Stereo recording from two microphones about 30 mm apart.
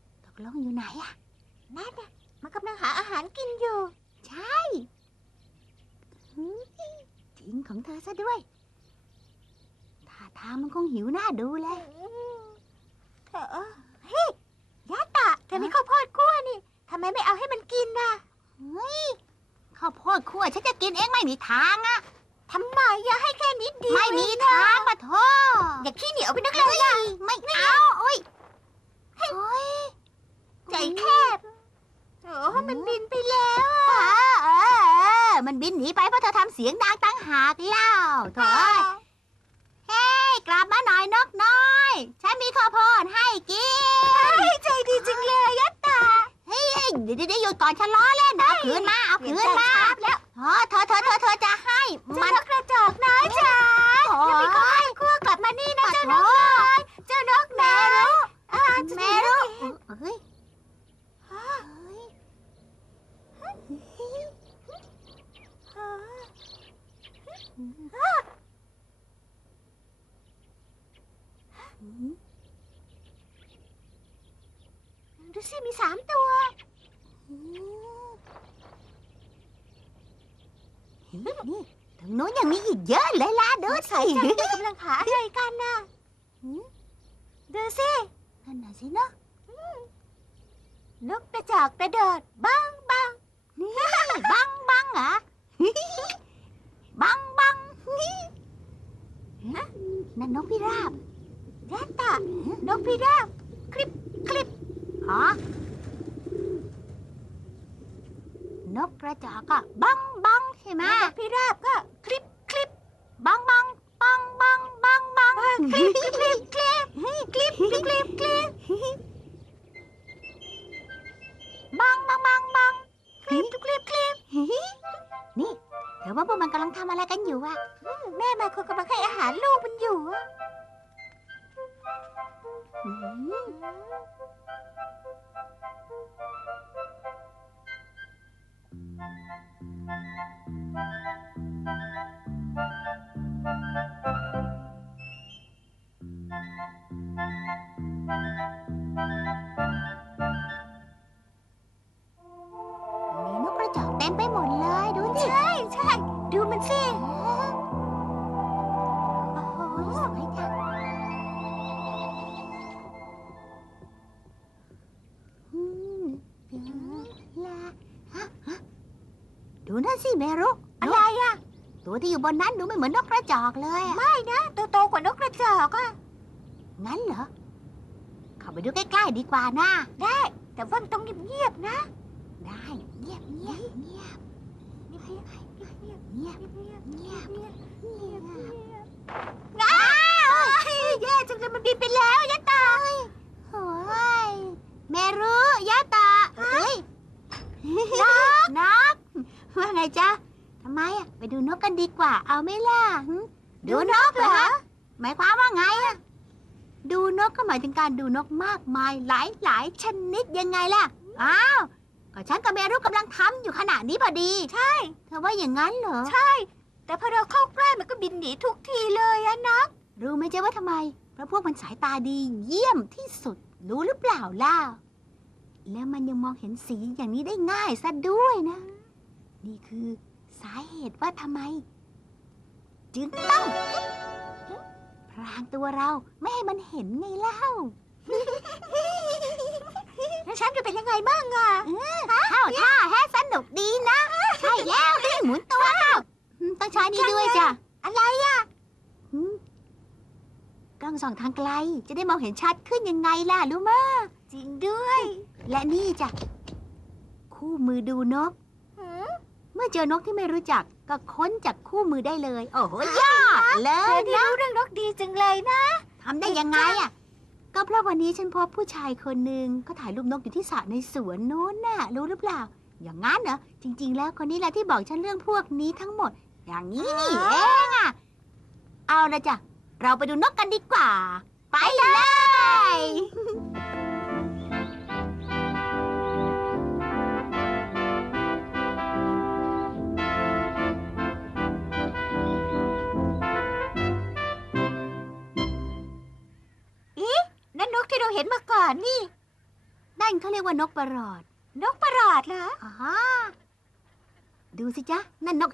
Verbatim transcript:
ตกลงอยู่ไหนอะนั่นน่ะมันกำลังหาอาหารกินอยู่ใช่จริงของเธอซะด้วยท่าทางมันคงหิวหน้าดูเลยเธอเฮ้ยยาตะเธอมีข้าวโพดคั่วนี่ทำไมไม่เอาให้มันกินน่ะเฮ้ยข้าวโพดคั่วฉันจะกินเองไม่มีทางอะทำไมอย่าให้แค่นิดเดียวไม่มีทางปะโถอย่าขี้เหนียวไปนักเลยนะไม่เอาโอ้ยโอ้ยใจแคบโอ้มันบินไปแล้วอ่ะเออมันบินหนีไปเพราะเธอทำเสียงดังตั้งหากเล่าโถ่เฮ้ยกลับมาหน่อยนกน้อยฉันมีข้าวโพดให้กินใจดีจังเลยยัตตาเฮ้ยเดี๋ยวเดี๋ยวหยุดก่อนฉันล้อเล่นเอาคืนมาเอาคืนมาแล้วอ๋อเธอเธอเธอเธอจะให้มันกระจอกน้อยจ้าจะมีข้าวโพดคั่วกลับมานี่นะเจ้านกน้อยเจ้านกแม่รู้แม่รู้เฮ้ยดูสิมีสามตัวนี่ตรงโน้นยังมีอีกเยอะเลยล่ะดูสิกำลังหาอะไรกันน่ะดูสินั่นน่ะสินะนกกระจอกกระโดดบังบังนี่บังบังเหรอบังบังนั่นนกพิราบยาตะนกพิราบคลิปคลิปอ๋อนกกระจอกก็บังบังใช่ไหมนกพิราบก็คลิปคลิปบังบังบังบังบังบังคลิปคลิปคลิปคลิปคลิปคลิปคลิปบังบังบังบังคลิปคลิปคลิปนี่เดี๋ยวว่าพวกมันกำลังทำอะไรกันอยู่อะแม่มาคนกำลังให้อาหารลูกมันอยู่เต็มไปหมดเลยดูสิใช่ใช่ดูมันสิโอ้โหสวยจัง ดูนั่นสิเมรุอะไรอะตัวที่อยู่บนนั้นดูไม่เหมือนนกกระจอกเลยไม่นะตัวโตกว่านกกระจอกอะงั้นเหรอเข้าไปดูใกล้ๆดีกว่านะได้แต่ว่าต้องเงียบๆนะได้เงียบเงียบเงียบเงียบเงียบเงียบเงียบเงียบเงียบเงียบเงียบอ้าวแย่จังเลยมันบินไปแล้วยะตาโอ้ยเมรุยะตาเฮ้ยนกนกว่าไงจ๊ะทำไมอ่ะไปดูนกกันดีกว่าเอาไหมล่ะดูนกเหรอหมายความว่าไงอ่ะดูนกก็หมายถึงการดูนกมากมายหลายหลายชนิดยังไงล่ะอ้าวก็ฉันกับเมรุกำลังทำอยู่ขณะนี้พอดีใช่เธอว่าอย่างนั้นเหรอใช่แต่พอเราเข้าใกล้มันก็บินหนีทุกทีเลยอะนกรู้ไหมเจ๊ว่าทำไมเพราะพวกมันสายตาดีเยี่ยมที่สุดรู้หรือเปล่าล่ะแล้วมันยังมองเห็นสีอย่างนี้ได้ง่ายซะด้วยนะนี่คือสาเหตุว่าทำไมจึงต้องพรางตัวเราไม่ให้มันเห็นไงเล่าแล้วฉันจะเป็นยังไงบ้างอ่ะเข้าท่าแฮะสนุกดีนะใช่แล้วหมุนตัวต้องใช้นี่ด้วยจ้ะอะไรอ่ะกล้องส่องทางไกลจะได้มองเห็นชัดขึ้นยังไงล่ะรู้มั้ยจริงด้วยและนี่จ้ะคู่มือดูนกเมื่อเจอนกที่ไม่รู้จักก็ค้นจากคู่มือได้เลยโอ้โหยอดเลยนะรู้เรื่องนกดีจังเลยนะทำได้ยังไงอ่ะก็เพราะวันนี้ฉันพบผู้ชายคนหนึ่งก็ถ่ายรูปนกอยู่ที่สระในสวนโน้นน่ะรู้หรือเปล่าอย่างงั้นเหรอจริงๆแล้วคนนี้แหละที่บอกฉันเรื่องพวกนี้ทั้งหมดอย่างนี้นี่เองอ่ะเอาละจ้ะเราไปดูนกกันดีกว่าไปเลยนั่นนกที่เราเห็นมาก่อนนี่นั่นเขาเรียกว่านกประหลอดนกประหลอดเหรออ๋อดูสิจ๊ะนั่นนก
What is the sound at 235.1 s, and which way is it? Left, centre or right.
A woman's voice, centre.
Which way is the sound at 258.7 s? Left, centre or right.
Centre.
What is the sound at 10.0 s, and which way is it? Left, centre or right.
Speech, centre.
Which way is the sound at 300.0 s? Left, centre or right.
Centre.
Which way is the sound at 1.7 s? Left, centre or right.
Centre.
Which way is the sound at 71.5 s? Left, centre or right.
Centre.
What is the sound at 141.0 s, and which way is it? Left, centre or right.
Organ, centre.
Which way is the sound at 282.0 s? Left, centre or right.
Centre.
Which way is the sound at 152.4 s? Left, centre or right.
Centre.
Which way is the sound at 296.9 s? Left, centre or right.
Centre.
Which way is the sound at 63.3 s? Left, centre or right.
Centre.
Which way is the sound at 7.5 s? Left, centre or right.
Centre.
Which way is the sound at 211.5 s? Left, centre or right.
Centre.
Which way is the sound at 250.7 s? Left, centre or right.
Centre.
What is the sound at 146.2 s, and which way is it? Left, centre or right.
Organ, centre.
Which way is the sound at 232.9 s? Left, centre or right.
Centre.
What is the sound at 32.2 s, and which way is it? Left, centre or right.
A child's voice, centre.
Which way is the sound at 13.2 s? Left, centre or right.
Centre.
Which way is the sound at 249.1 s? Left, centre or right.
Centre.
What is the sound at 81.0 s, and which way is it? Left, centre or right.
Speech, centre.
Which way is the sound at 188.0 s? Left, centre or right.
Centre.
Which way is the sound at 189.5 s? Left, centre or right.
Centre.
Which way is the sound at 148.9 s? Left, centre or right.
Centre.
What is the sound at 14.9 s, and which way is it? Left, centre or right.
Speech, centre.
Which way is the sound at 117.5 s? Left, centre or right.
Centre.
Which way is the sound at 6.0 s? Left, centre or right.
Centre.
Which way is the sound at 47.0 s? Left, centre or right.
Centre.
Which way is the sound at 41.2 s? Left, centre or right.
Centre.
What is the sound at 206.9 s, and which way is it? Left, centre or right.
A woman's voice, centre.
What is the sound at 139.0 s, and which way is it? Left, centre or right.
Music, centre.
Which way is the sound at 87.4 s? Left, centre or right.
Centre.